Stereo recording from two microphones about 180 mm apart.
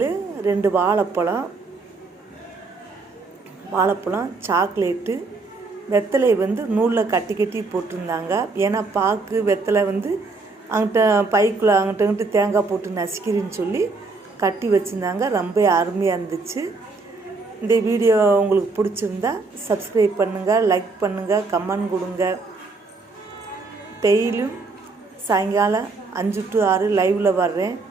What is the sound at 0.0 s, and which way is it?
Speech, 15° right (ahead or behind).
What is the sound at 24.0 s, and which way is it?
Speech, 15° right (ahead or behind).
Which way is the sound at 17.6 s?
15° right (ahead or behind).